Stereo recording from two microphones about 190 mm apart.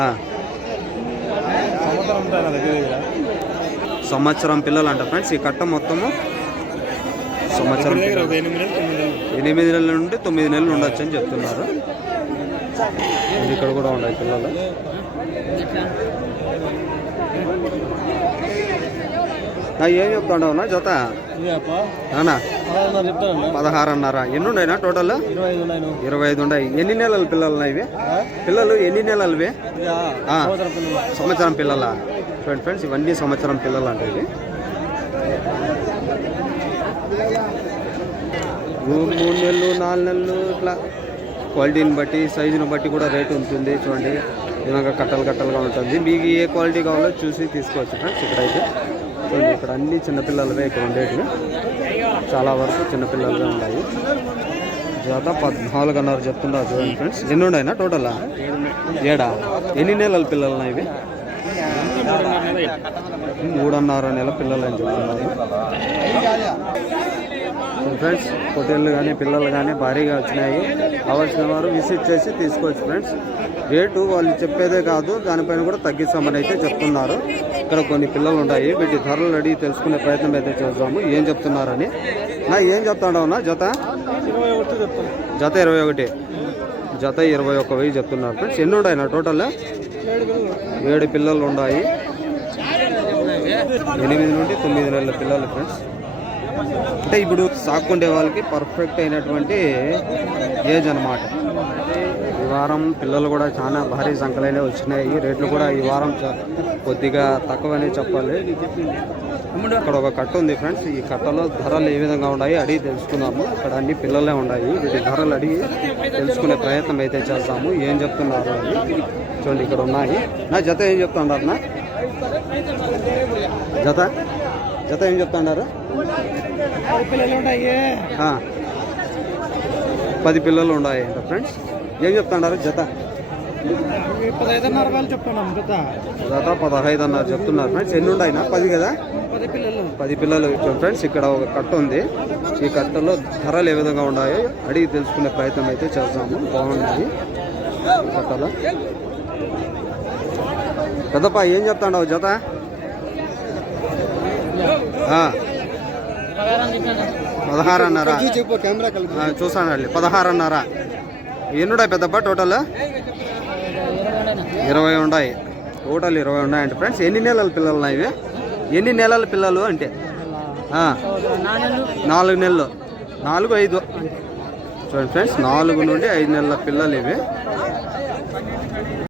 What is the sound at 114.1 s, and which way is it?
A man's voice, 5° left (ahead or behind).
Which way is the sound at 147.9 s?
20° left (ahead or behind).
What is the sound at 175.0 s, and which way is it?
Speech, 5° left (ahead or behind).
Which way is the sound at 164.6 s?
Centre (ahead or behind).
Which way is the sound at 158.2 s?
45° right (ahead or behind).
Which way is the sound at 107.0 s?
Centre (ahead or behind).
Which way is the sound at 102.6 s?
5° left (ahead or behind).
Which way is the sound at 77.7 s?
20° left (ahead or behind).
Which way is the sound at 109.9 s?
Centre (ahead or behind).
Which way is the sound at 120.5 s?
5° left (ahead or behind).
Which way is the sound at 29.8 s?
15° right (ahead or behind).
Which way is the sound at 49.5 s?
15° left (ahead or behind).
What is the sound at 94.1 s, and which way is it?
Speech, 10° left (ahead or behind).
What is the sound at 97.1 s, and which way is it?
A man's voice, 10° left (ahead or behind).